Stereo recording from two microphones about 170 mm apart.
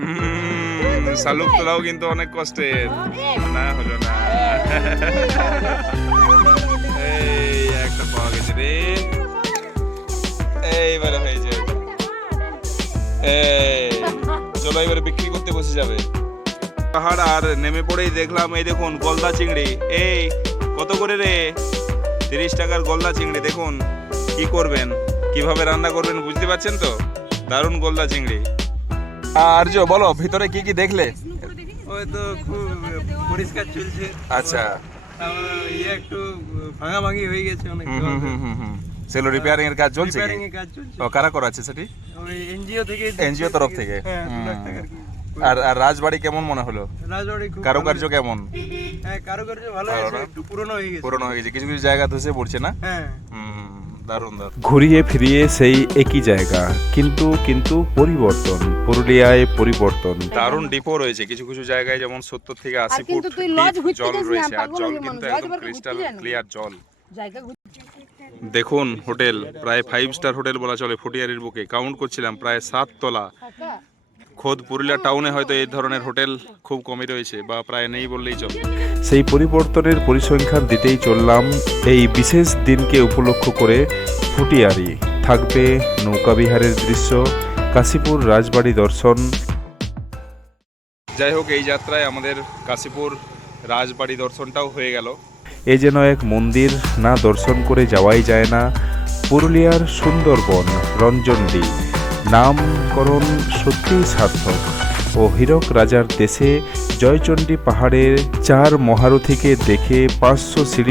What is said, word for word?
শালুক তোলাও কিন্তু অনেক কষ্টের, না হলো না। এই একটা পাওয়া গেছে রে, এইবারে হয়েছে। এই চলো এবারে বিক্রি করতে বসে যাবে। পাহাড় আর নেমে পড়েই দেখলাম এই দেখুন গলদা চিংড়ি। এই কত করে রে? তিরিশ টাকার গলদা চিংড়ি। দেখুন কি করবেন, কিভাবে রান্না করবেন বুঝতে পারছেন তো? দারুণ গলদা চিংড়ি। আর্য বলো ভিতরে কি কি দেখলে? ওই তো খুব পরিষ্কার চলছে। আচ্ছা, ইয়ে একটু ভাঙা ভাঙি হয়ে গেছে অনেক। হুম হুম হুম হুম সেলো রিপেয়ারিং এর কাজ চলছে। রিপেয়ারিং এর কাজ চলছে। ও কারা করাচ্ছে সেটি? ওই এনজিও থেকে, এনজিও তরফ থেকে। আর আর রাজবাড়ি কেমন মনে হলো? রাজবাড়ি খুব কারুকার্য কেমন? হ্যাঁ কারুকার্য ভালো আছে, একটু পুরনো হয়ে গেছে। পুরনো হয়ে গেছে, কিছু কিছু জায়গা ধসে পড়ছে না? হ্যাঁ দারুণ দারুণ। ঘুরিয়ে ফিরিয়ে সেই একই জায়গা, কিন্তু কিন্তু পরিবর্তন, পুরুলিয়ায় পরিবর্তন। দারুণ ডিপো রয়েছে কিছু কিছু জায়গায়, যেমন সত্তর থেকে আশি ফুট জল রয়েছে, আর জল কিন্তু একদম ক্রিস্টাল ক্লিয়ার জল। দেখুন হোটেল, প্রায় ফাইভ স্টার হোটেল বলা চলে ফুটিয়ারির বুকে। কাউন্ট করছিলাম প্রায় সাত তলা। খোদ পুরুলিয়া টাউনে হয়তো এই ধরনের হোটেল খুব কমই রয়েছে, বা প্রায় নেই বললেই চলে। সেই পরিবর্তনের পরিসংখ্যান দিতেই চললাম এই বিশেষ দিনকে উপলক্ষ করে ফুটিয়ারি। থাকবে নৌকাবিহারের দৃশ্য, কাশীপুর রাজবাড়ি দর্শন। যাই হোক, এই যাত্রায় আমাদের কাশীপুর রাজবাড়ি দর্শনটাও হয়ে গেল। এ যেন এক মন্দির, না দর্শন করে যাওয়াই যায় না। পুরুলিয়ার সুন্দরবন রঞ্জনডি, নামকরণ সত্যিই সার্থক। ও হীরক রাজার দেশে জয়চণ্ডী পাহাড়ের চার মহারথীকে দেখে পাঁচশো সিঁড়ি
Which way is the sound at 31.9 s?
20° left (ahead or behind).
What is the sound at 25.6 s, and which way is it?
Music, 20° left (ahead or behind).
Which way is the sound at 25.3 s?
15° left (ahead or behind).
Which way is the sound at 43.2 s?
20° right (ahead or behind).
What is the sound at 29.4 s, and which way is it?
Speech, 20° right (ahead or behind).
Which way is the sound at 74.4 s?
5° left (ahead or behind).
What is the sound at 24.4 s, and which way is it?
Music, 20° left (ahead or behind).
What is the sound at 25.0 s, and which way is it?
Music, centre (ahead or behind).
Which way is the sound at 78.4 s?
Centre (ahead or behind).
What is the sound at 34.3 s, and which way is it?
A man's voice, 15° right (ahead or behind).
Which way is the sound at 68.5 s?
Centre (ahead or behind).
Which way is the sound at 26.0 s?
Centre (ahead or behind).